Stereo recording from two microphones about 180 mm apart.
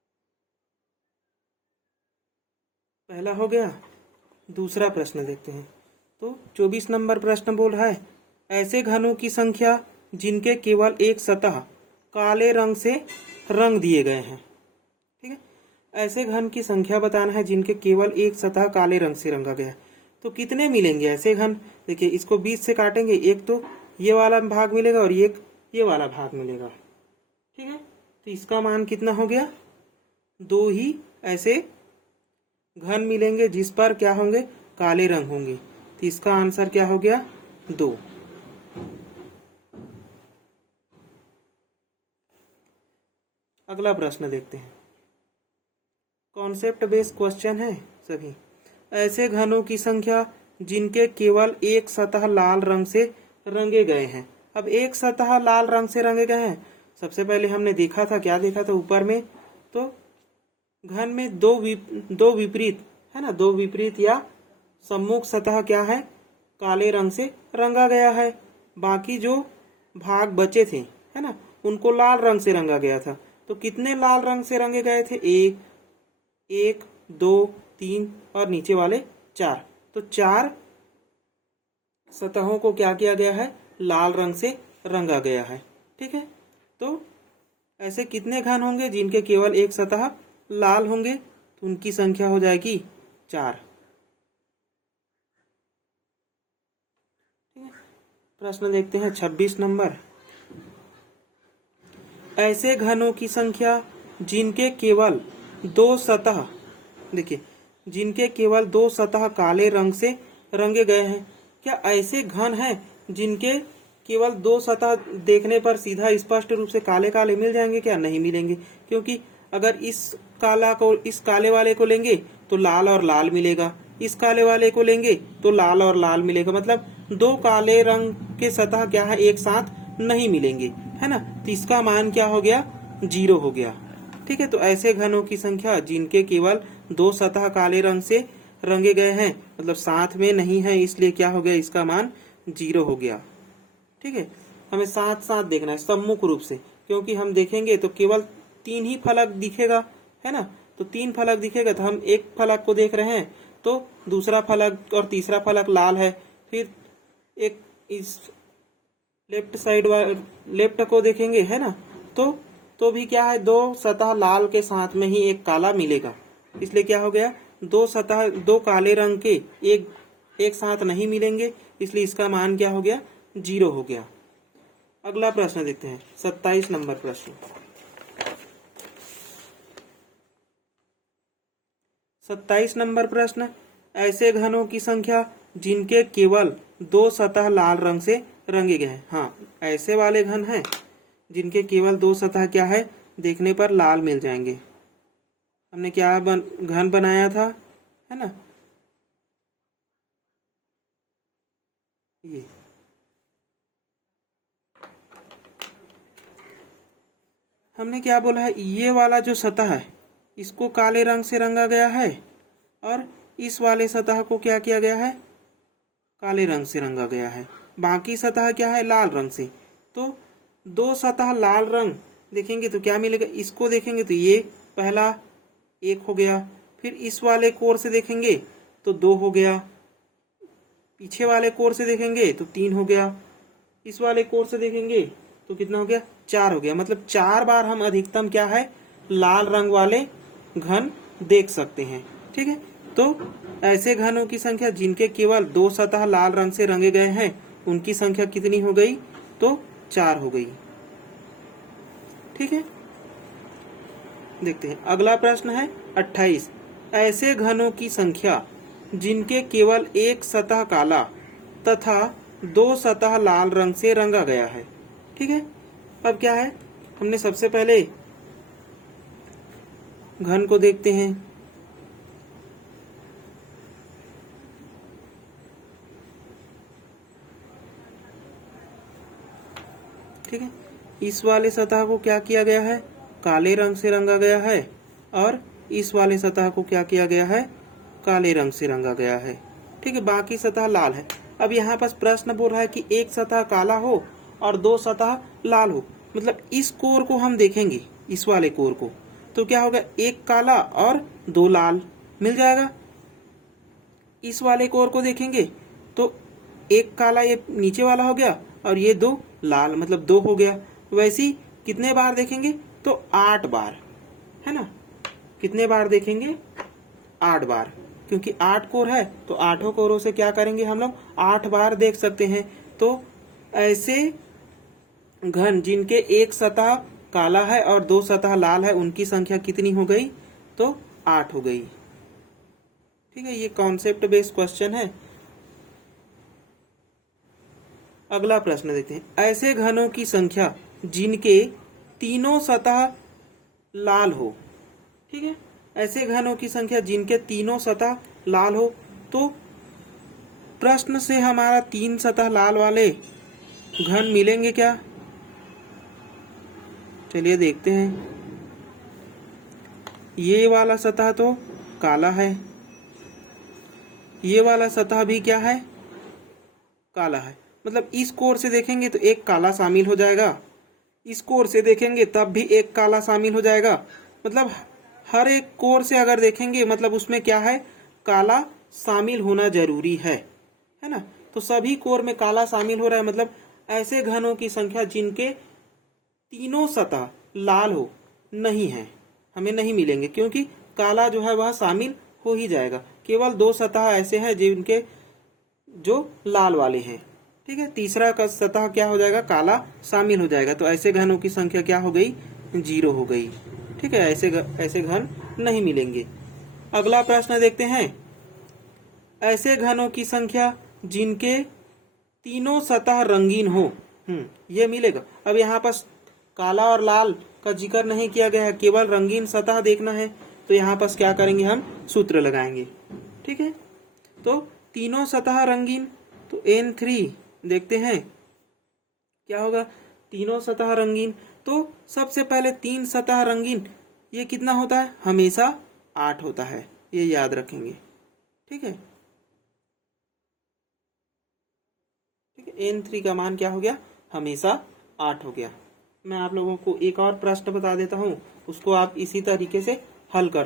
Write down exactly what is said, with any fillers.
पहला हो गया। दूसरा प्रश्न देखते हैं। तो चौबीस नंबर प्रश्न बोल रहा है, ऐसे घनों की संख्या जिनके केवल एक सतह काले रंग से रंग दिए गए हैं। ठीक है, ऐसे घन की संख्या बताना है जिनके केवल एक सतह काले रंग से रंगा गया है। तो कितने मिलेंगे ऐसे घन? देखिए, इसको बीच से काटेंगे, एक तो ये वाला भाग मिलेगा और एक ये वाला भाग मिलेगा। ठीक है, तो इसका मान कितना हो गया? दो ही ऐसे घन मिलेंगे जिस पर क्या होंगे? काले रंग होंगे। तो इसका आंसर क्या हो गया? दो। अगला प्रश्न देखते हैं। कॉन्सेप्ट बेस्ड क्वेश्चन है सभी। ऐसे घनों की संख्या जिनके केवल एक सतह लाल रंग से रंगे गए हैं। अब एक सतह लाल रंग से रंगे गए हैं, सबसे पहले हमने देखा था, क्या देखा था ऊपर में? तो घन में दो विप, दो विपरीत है ना, दो विपरीत या सम्मुख सतह क्या है? काले रंग से रंगा गया है। बाकी जो भाग बचे थे है ना, उनको लाल रंग से रंगा गया था। तो कितने लाल रंग से रंगे गए थे? एक एक दो तीन और नीचे वाले चार। तो चार सतहों को क्या किया गया है? लाल रंग से रंगा गया है। ठीक है, तो ऐसे कितने घन होंगे जिनके केवल एक सतह लाल होंगे? तो उनकी संख्या हो जाएगी चार। ठीक है, प्रश्न देखते हैं छब्बीस नंबर। ऐसे घनों की संख्या जिनके केवल दो सतह, देखिए, जिनके केवल दो सतह काले रंग से रंगे गए हैं। क्या ऐसे घन हैं जिनके केवल दो सतह देखने पर सीधा स्पष्ट रूप से काले काले मिल जाएंगे? क्या नहीं मिलेंगे, क्योंकि अगर इस काला को इस काले वाले को लेंगे तो लाल और लाल मिलेगा, इस काले वाले को लेंगे तो लाल और लाल मिलेगा। मतलब दो काले रंग के सतह क्या है? एक साथ नहीं मिलेंगे, है ना। तो इसका मान क्या हो गया? जीरो हो गया। ठीक है, तो ऐसे घनों की संख्या जिनके केवल दो सतह काले रंग से रंगे गए हैं, मतलब साथ में नहीं है, इसलिए क्या हो गया? इसका मान जीरो हो गया। ठीक है, हमें साथ साथ देखना है, सम्मुख रूप से, क्योंकि हम देखेंगे तो केवल तीन ही फलक दिखेगा, है ना। तो तीन फलक दिखेगा, तो हम एक फलक को देख रहे हैं तो दूसरा फलक और तीसरा फलक लाल है, फिर एक इस लेफ्ट साइड लेफ्ट को देखेंगे, है ना, तो तो भी क्या है? दो सतह लाल के साथ में ही एक काला मिलेगा, इसलिए क्या हो गया? दो सतह दो काले रंग के एक एक साथ नहीं मिलेंगे, इसलिए इसका मान क्या हो गया? जीरो हो गया। अगला प्रश्न देखते हैं, सत्ताईस नंबर प्रश्न। सत्ताईस नंबर प्रश्न, ऐसे घनों की संख्या जिनके केवल दो सतह लाल रंग से रंगे गए हैं। हाँ, ऐसे वाले घन हैं जिनके केवल दो सतह क्या है? देखने पर लाल मिल जाएंगे। हमने क्या बन, घन बनाया था, है ना, ये हमने क्या बोला है? ये वाला जो सतह है इसको काले रंग से रंगा गया है और इस वाले सतह को क्या किया गया है? काले रंग से रंगा गया है। बाकी सतह क्या है? लाल रंग से। तो दो सतह लाल रंग देखेंगे तो क्या मिलेगा? इसको देखेंगे तो ये पहला एक हो गया, फिर इस वाले कोर से देखेंगे तो दो हो गया, पीछे वाले कोर से देखेंगे तो तीन हो गया, इस वाले कोर से देखेंगे तो कितना हो गया, चार हो गया। मतलब चार बार हम अधिकतम क्या है, लाल रंग वाले घन देख सकते हैं। ठीक है, तो ऐसे घनों की संख्या जिनके केवल दो सतह लाल रंग से रंगे गए हैं उनकी संख्या कितनी हो गई, तो चार हो गई। ठीक है, देखते हैं अगला प्रश्न है अट्ठाईस। ऐसे घनों की संख्या जिनके केवल एक सतह काला तथा दो सतह लाल रंग से रंगा गया है। ठीक है, अब क्या है, हमने सबसे पहले घन को देखते हैं। ठीक है, इस वाले सतह को क्या किया गया है, काले रंग से रंगा गया है और इस वाले सतह को क्या किया गया है, काले रंग से रंगा गया है। ठीक है, बाकी सतह लाल है। अब यहाँ पर प्रश्न बोल रहा है कि एक सतह काला हो और दो सतह लाल हो। मतलब इस कोर को हम देखेंगे, इस वाले कोर को, तो क्या होगा, एक काला और दो लाल मिल जाएगा। इस वाले कोर को देखेंगे तो एक काला ये नीचे वाला हो गया और ये दो लाल, मतलब दो हो गया। वैसे कितने बार देखेंगे, तो आठ बार, है ना। कितने बार देखेंगे, आठ बार, क्योंकि आठ कोर है तो आठों कोरों से क्या करेंगे हम लोग, आठ बार देख सकते हैं। तो ऐसे घन जिनके एक सतह काला है और दो सतह लाल है उनकी संख्या कितनी हो गई, तो आठ हो गई। ठीक है, ये कॉन्सेप्ट बेस्ड क्वेश्चन है। अगला प्रश्न देखते हैं। ऐसे घनों की संख्या जिनके तीनों सतह लाल हो। ठीक है, ऐसे घनों की संख्या जिनके तीनों सतह लाल हो। तो प्रश्न से हमारा तीन सतह लाल वाले घन मिलेंगे क्या, चलिए देखते हैं। ये वाला सतह तो काला है, ये वाला सतह भी क्या है, काला है। मतलब इस कोर से देखेंगे तो एक काला शामिल हो जाएगा, इस कोर से देखेंगे तब भी एक काला शामिल हो जाएगा। मतलब हर एक कोर से अगर देखेंगे मतलब उसमें क्या है, काला शामिल होना जरूरी है, है ना। तो सभी कोर में काला शामिल हो रहा है। मतलब ऐसे घनों की संख्या जिनके तीनों सतह लाल हो नहीं है, हमें नहीं मिलेंगे, क्योंकि काला जो है वह शामिल हो ही जाएगा। केवल दो सतह ऐसे हैं जिनके जो लाल वाले हैं। ठीक है, तीसरा का सतह क्या हो जाएगा, काला शामिल हो जाएगा। तो ऐसे घनों की संख्या क्या हो गई, जीरो हो गई। ठीक है, ऐसे ऐसे घन नहीं मिलेंगे। अगला प्रश्न देखते हैं। ऐसे घनों की संख्या जिनके तीनों सतह रंगीन हो, हम्म ये मिलेगा। अब यहाँ पर काला और लाल का जिक्र नहीं किया गया है, केवल रंगीन सतह देखना है। तो यहाँ पर क्या करेंगे, हम सूत्र लगाएंगे। ठीक है, तो तीनों सतह रंगीन, तो एन थ्री देखते हैं क्या होगा, तीनों सतह रंगीन। तो सबसे पहले तीन सतह रंगीन ये कितना होता है, हमेशा आठ होता है, ये याद रखेंगे। ठीक है, ठीक है, एन थ्री का मान क्या हो गया, हमेशा आठ हो गया। मैं आप लोगों को एक और प्रश्न बता देता हूँ, उसको आप इसी तरीके से हल कर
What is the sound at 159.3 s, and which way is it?
Speech, 40° right (ahead or behind).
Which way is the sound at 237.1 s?
50° right (ahead or behind).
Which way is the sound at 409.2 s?
45° right (ahead or behind).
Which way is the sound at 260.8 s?
50° right (ahead or behind).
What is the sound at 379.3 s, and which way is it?
A woman's voice, 45° right (ahead or behind).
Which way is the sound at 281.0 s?
55° right (ahead or behind).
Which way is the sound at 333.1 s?
55° right (ahead or behind).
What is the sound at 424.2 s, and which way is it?
Speech, 65° right (ahead or behind).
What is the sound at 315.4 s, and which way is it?
Speech, 60° right (ahead or behind).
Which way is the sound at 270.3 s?
60° right (ahead or behind).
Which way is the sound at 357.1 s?
55° right (ahead or behind).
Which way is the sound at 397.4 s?
50° right (ahead or behind).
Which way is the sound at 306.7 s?
50° right (ahead or behind).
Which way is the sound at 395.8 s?
35° right (ahead or behind).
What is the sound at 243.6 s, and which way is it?
Speech, 55° right (ahead or behind).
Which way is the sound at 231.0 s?
50° right (ahead or behind).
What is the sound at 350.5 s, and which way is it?
Speech, 60° right (ahead or behind).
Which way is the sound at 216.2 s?
55° right (ahead or behind).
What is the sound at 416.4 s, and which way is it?
Speech, 30° right (ahead or behind).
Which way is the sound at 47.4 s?
50° right (ahead or behind).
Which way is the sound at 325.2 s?
50° right (ahead or behind).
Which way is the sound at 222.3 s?
50° right (ahead or behind).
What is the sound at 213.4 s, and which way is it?
Speech, 60° right (ahead or behind).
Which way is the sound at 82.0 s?
35° right (ahead or behind).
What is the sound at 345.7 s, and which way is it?
Speech, 50° right (ahead or behind).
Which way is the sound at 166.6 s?
45° right (ahead or behind).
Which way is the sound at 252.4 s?
45° right (ahead or behind).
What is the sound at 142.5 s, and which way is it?
Speech, 50° right (ahead or behind).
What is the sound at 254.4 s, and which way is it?
Speech, 45° right (ahead or behind).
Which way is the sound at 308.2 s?
50° right (ahead or behind).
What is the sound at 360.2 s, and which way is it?
Speech, 60° right (ahead or behind).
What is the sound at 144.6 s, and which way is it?
Speech, 35° right (ahead or behind).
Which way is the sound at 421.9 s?
55° right (ahead or behind).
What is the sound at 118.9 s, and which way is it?
Speech, 40° right (ahead or behind).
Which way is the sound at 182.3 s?
45° right (ahead or behind).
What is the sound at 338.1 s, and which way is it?
Speech, 45° right (ahead or behind).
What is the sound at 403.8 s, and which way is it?
Speech, 55° right (ahead or behind).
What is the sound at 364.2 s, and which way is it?
Speech, 60° right (ahead or behind).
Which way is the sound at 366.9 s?
60° right (ahead or behind).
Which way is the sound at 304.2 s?
50° right (ahead or behind).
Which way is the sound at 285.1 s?
55° right (ahead or behind).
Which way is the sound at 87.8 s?
45° right (ahead or behind).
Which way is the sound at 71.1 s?
40° right (ahead or behind).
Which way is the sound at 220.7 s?
55° right (ahead or behind).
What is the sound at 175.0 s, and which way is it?
Speech, 40° right (ahead or behind).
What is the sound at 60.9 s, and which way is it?
A man's voice, 45° right (ahead or behind).